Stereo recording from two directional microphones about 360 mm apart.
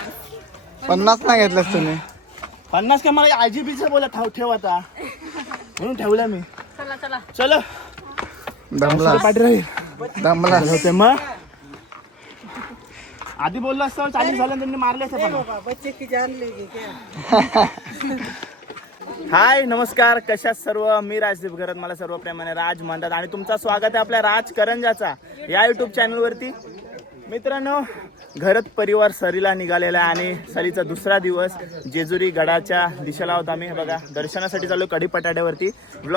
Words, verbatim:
पन्नास नाही घेतलंस तुम्ही? पन्नास का मला आजीबीच बोला ठेव आता म्हणून ठेवलं मी. चला चला चला दमला दमला होते मग. आधी बोललो असतं चाळीस झालं त्यांनी मारले असते. बच्चे की जान लेगी क्या. हाय नमस्कार, कशा सर्व. मी राजदीप घरत, मला सर्व प्रेमाने राज म्हणतात आणि तुमचं स्वागत आहे आपल्या राज करंजाचा या युट्यूब चॅनलवरती. मित्रांनो, घरत परिवार सरीला निघालेला आहे आणि सरीचा दुसरा दिवस जेजुरी गडाच्या दिशेला होता. आम्ही बघा दर्शनासाठी चाललो कढी पटाड्यावरती.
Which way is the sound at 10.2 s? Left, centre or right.
Centre.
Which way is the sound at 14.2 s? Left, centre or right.
Centre.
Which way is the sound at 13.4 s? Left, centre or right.
Centre.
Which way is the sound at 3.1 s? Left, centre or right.
Centre.